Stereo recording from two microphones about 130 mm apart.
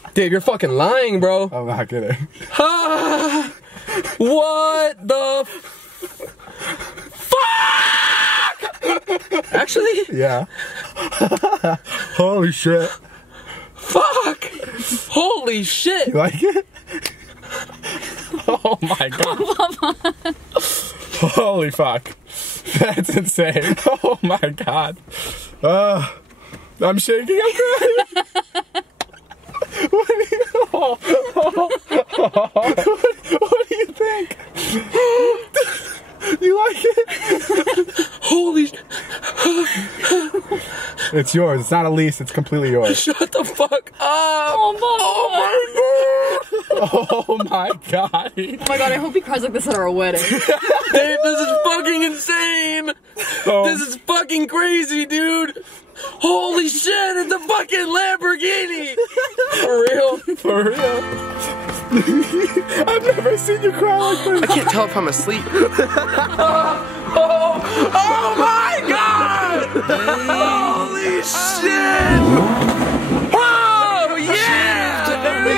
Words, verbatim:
Dude, you're fucking lying, bro. I'm not kidding. Ah, what the fuck? Actually? Yeah. Holy shit. Fuck. Holy shit. You like it? Oh my god. Holy fuck. That's insane. Oh my god. Uh, I'm shaking. I'm crying. What do you, oh, oh, oh, what, what do you think? You like it? Holy sh... It's yours. It's not a lease. It's completely yours. Shut the fuck up. Oh my, oh my god. Oh my god. Oh my god, I hope he cries like this at our wedding. Dude, this is fucking insane. Oh. This is fucking crazy, dude. Holy shit, it's a fucking Lamborghini! For real? For real? I've never seen you cry like this. I can't tell if I'm asleep. oh, oh, oh my god! Holy shit! Oh yeah!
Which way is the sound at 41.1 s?
15° right (ahead or behind).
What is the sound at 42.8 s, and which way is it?
Speech, 10° left (ahead or behind).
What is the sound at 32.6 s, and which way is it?
Speech, 15° right (ahead or behind).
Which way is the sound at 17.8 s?
10° right (ahead or behind).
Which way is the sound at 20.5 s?
15° right (ahead or behind).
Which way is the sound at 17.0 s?
5° left (ahead or behind).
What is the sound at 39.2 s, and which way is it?
Speech, 10° left (ahead or behind).